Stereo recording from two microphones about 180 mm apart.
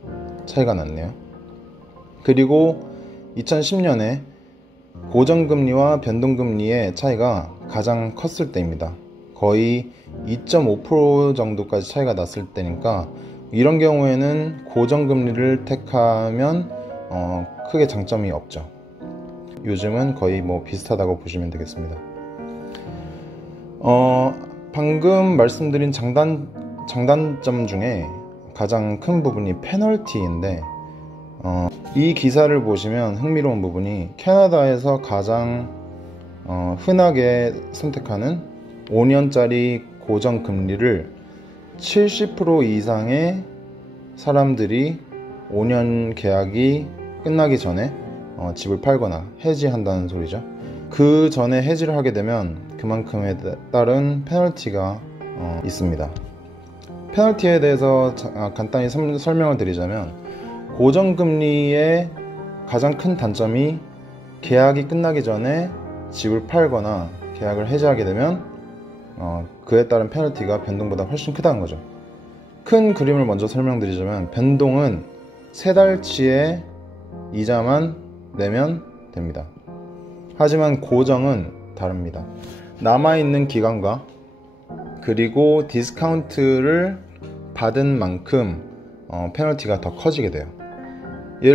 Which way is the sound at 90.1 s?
20° left (ahead or behind).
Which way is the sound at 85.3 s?
10° right (ahead or behind).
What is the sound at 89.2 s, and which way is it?
Speech, 15° left (ahead or behind).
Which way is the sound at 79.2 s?
20° left (ahead or behind).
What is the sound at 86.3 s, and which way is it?
Speech, 20° left (ahead or behind).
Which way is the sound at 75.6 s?
20° left (ahead or behind).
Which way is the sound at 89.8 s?
5° right (ahead or behind).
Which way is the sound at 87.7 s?
5° right (ahead or behind).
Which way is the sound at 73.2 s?
5° right (ahead or behind).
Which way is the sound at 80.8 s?
Centre (ahead or behind).